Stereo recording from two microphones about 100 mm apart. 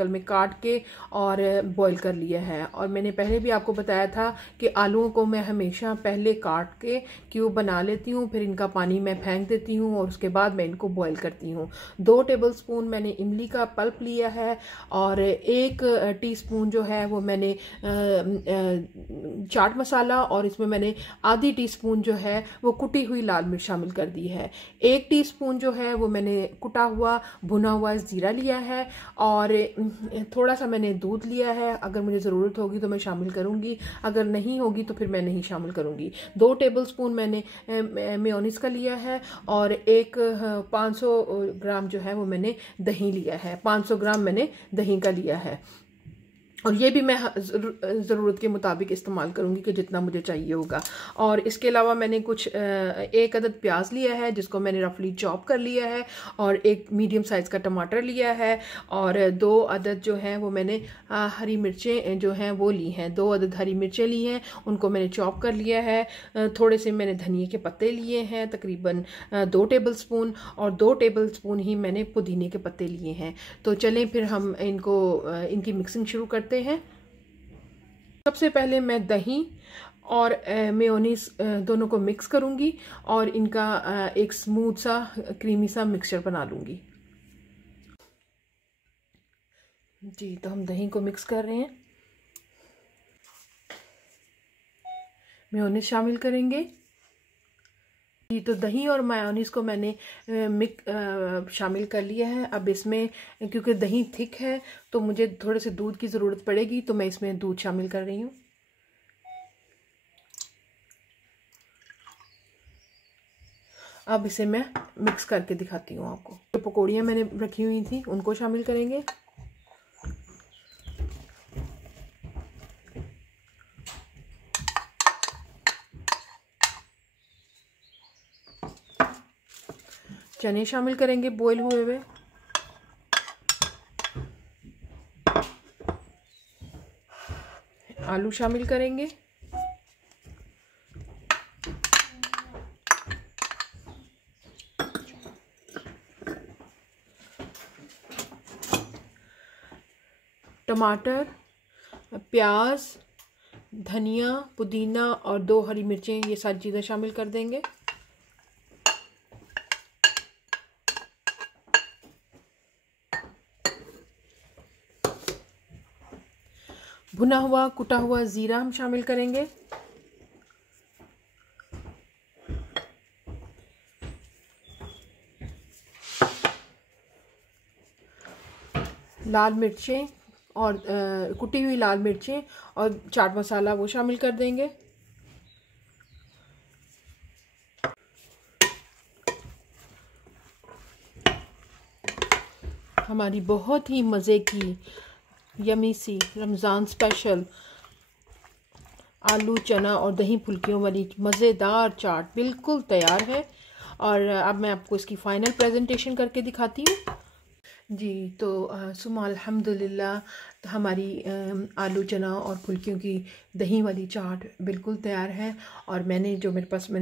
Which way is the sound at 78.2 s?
20° left (ahead or behind).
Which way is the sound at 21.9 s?
45° left (ahead or behind).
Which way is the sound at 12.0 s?
30° left (ahead or behind).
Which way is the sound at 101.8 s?
30° left (ahead or behind).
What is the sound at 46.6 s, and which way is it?
Speech, 20° left (ahead or behind).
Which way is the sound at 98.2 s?
20° left (ahead or behind).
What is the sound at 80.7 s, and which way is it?
Speech, 15° left (ahead or behind).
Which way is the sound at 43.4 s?
15° left (ahead or behind).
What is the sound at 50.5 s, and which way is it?
A woman's voice, 5° left (ahead or behind).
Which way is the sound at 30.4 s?
40° left (ahead or behind).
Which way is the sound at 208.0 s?
10° left (ahead or behind).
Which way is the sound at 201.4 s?
70° left (ahead or behind).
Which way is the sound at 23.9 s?
40° left (ahead or behind).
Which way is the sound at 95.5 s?
20° left (ahead or behind).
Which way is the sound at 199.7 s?
90° left.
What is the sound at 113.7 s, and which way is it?
Speech, 35° left (ahead or behind).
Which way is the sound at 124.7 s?
10° right (ahead or behind).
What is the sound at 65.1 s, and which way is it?
Speech, 5° left (ahead or behind).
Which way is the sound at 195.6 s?
90° left.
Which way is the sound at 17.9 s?
50° left (ahead or behind).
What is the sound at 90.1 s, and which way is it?
Speech, 25° left (ahead or behind).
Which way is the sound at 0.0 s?
20° left (ahead or behind).